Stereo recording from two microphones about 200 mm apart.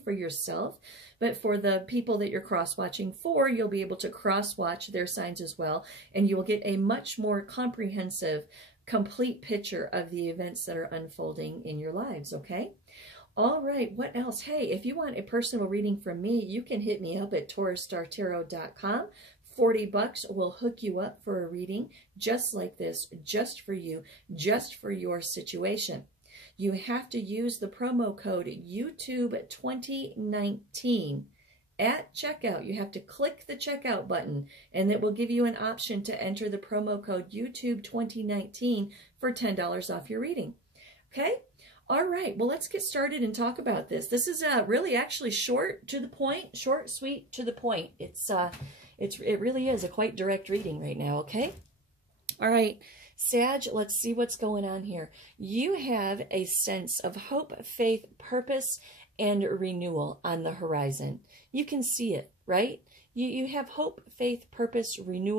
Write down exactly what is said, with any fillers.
for yourself, but for the people that you're cross-watching for, you'll be able to cross-watch their signs as well, and you will get a much more comprehensive, complete picture of the events that are unfolding in your lives, okay? All right, what else? Hey, if you want a personal reading from me, you can hit me up at taurus star tarot dot com. forty bucks will hook you up for a reading just like this, just for you, just for your situation. You have to use the promo code YouTube twenty nineteen at checkout. You have to click the checkout button, and it will give you an option to enter the promo code YouTube twenty nineteen for ten dollars off your reading. Okay? All right, well, let's get started and talk about this. This is uh, really actually short, to the point, short, sweet, to the point. It's, uh, it's, it really is a quite direct reading right now, okay? All right, Sag, let's see what's going on here. You have a sense of hope, faith, purpose, and renewal on the horizon. You can see it, right? You, you have hope, faith, purpose, renewal.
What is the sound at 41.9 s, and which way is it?
Speech, 60° right (ahead or behind).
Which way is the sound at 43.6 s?
60° right (ahead or behind).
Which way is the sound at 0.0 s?
60° right (ahead or behind).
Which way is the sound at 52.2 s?
55° right (ahead or behind).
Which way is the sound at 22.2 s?
60° right (ahead or behind).